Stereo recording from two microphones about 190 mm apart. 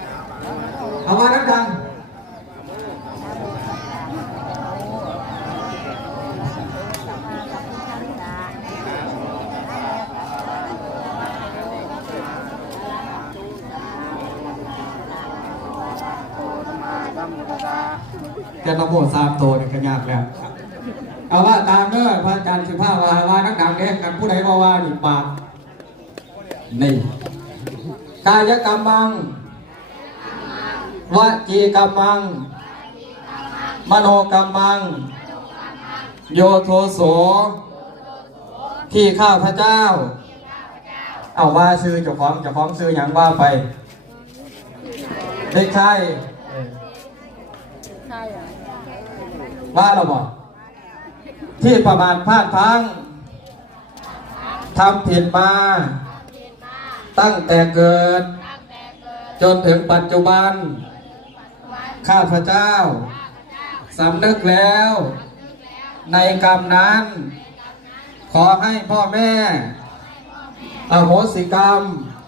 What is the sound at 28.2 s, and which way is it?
Speech, 30° right (ahead or behind).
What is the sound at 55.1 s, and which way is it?
A man's voice, 45° right (ahead or behind).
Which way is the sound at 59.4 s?
25° right (ahead or behind).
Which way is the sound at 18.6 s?
35° right (ahead or behind).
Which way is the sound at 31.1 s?
25° right (ahead or behind).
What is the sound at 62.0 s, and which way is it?
A man's voice, 45° right (ahead or behind).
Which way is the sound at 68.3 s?
60° right (ahead or behind).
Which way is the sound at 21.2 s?
45° right (ahead or behind).